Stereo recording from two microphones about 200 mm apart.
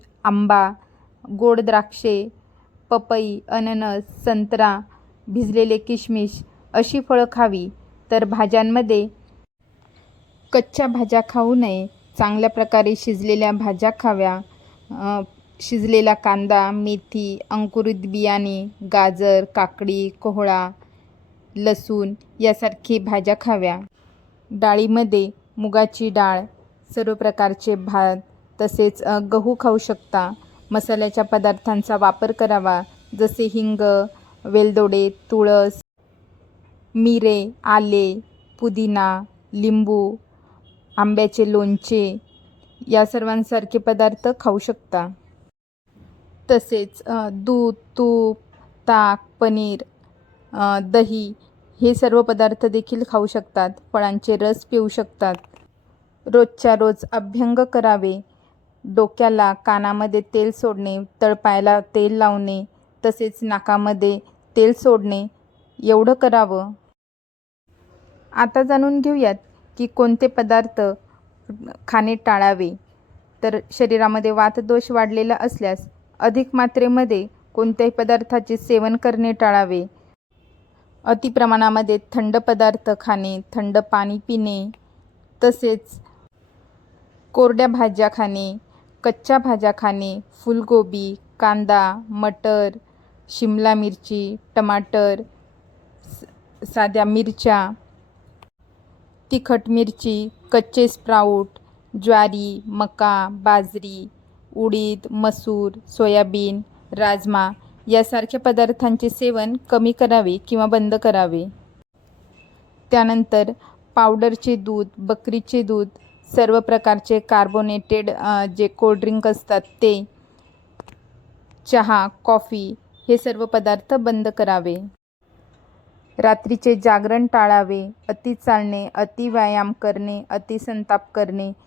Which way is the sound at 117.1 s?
25° left (ahead or behind).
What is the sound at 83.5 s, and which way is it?
A woman's voice, 15° left (ahead or behind).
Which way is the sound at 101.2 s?
25° left (ahead or behind).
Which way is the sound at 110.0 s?
25° left (ahead or behind).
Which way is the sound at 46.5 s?
20° left (ahead or behind).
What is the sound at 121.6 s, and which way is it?
A woman's voice, centre (ahead or behind).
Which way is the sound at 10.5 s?
20° left (ahead or behind).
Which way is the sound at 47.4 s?
10° left (ahead or behind).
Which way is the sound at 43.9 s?
15° left (ahead or behind).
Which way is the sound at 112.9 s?
Centre (ahead or behind).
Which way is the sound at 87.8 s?
15° left (ahead or behind).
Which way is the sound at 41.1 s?
15° left (ahead or behind).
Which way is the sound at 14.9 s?
Centre (ahead or behind).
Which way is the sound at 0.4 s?
10° left (ahead or behind).